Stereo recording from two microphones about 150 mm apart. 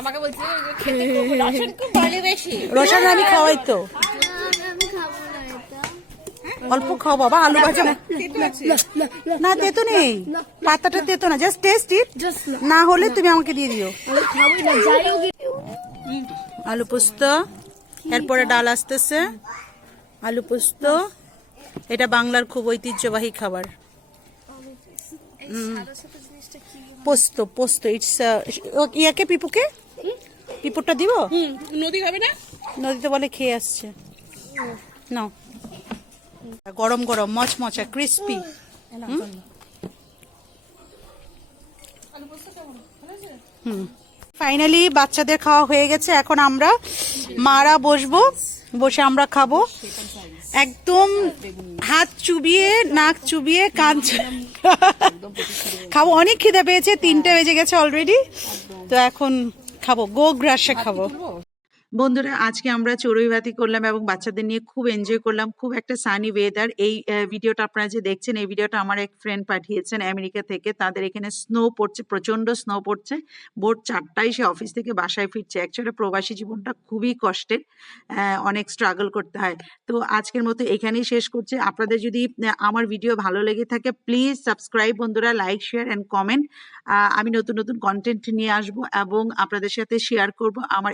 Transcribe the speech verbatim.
আমাকে বলছে খেতে খুব রসুন খুব ভালোবাসি। রসুন আমি খাওয়াই তো। অল্প খাও বাবা, আলু ভাজা না, তেতো নেই, পাতাটা তেতো না, জাস্ট টেস্ট ইট। না হলে তুমি আমাকে দিয়ে দিও। আলু পোস্ত, এরপরে ডাল আসতেছে, আলু পোস্ত। এটা বাংলার খুব ঐতিহ্যবাহী খাবার, পোস্ত। পোস্ত ইটস ইয়াকে পিপুকে পিপুরটা দিব। নদী খাবে না? নদীতে বলে খেয়ে আসছে না। গরম গরম মচমচা ক্রিস্পি। হুম ফাইনালি বাচ্চাদের খাওয়া হয়ে গেছে। এখন আমরা মারা বসবো, বসে আমরা খাবো। একদম হাত চুবিয়ে, নাক চুবিয়ে, কান খাবো। অনেক খিদে পেয়েছে, তিনটা বেজে গেছে অলরেডি। তো এখন খাবো, গো গ্রাসে খাবো। বন্ধুরা আজকে আমরা চড়ুইভাতি করলাম এবং বাচ্চাদের নিয়ে খুব এনজয় করলাম। খুব একটা সানি ওয়েদার। এই ভিডিওটা আপনারা যে দেখছেন, এই ভিডিওটা আমার এক ফ্রেন্ড পাঠিয়েছেন আমেরিকা থেকে। তাদের এখানে স্নো পড়ছে, প্রচন্ড স্নো পড়ছে। ভোর চারটায় সে অফিস থেকে বাসায় ফিরছে। অ্যাকচুয়ালি প্রবাসী জীবনটা খুবই কষ্টের, অনেক স্ট্রাগল করতে হয়। তো আজকের মতো এখানেই শেষ করছে। আপনাদের যদি আমার ভিডিও ভালো লেগে থাকে প্লিজ সাবস্ক্রাইব বন্ধুরা, লাইক শেয়ার অ্যান্ড কমেন্ট। আমি নতুন নতুন কন্টেন্ট নিয়ে আসবো এবং আপনাদের সাথে শেয়ার করব আমার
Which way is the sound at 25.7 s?
90° right.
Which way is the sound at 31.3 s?
90° right.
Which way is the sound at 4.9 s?
85° right.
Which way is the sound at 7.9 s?
90° right.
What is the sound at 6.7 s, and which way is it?
Speech, 10° right (ahead or behind).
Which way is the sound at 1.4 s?
55° right (ahead or behind).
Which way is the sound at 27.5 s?
10° right (ahead or behind).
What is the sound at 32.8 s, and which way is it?
Speech, 10° right (ahead or behind).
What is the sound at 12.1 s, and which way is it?
A woman's voice, 90° right.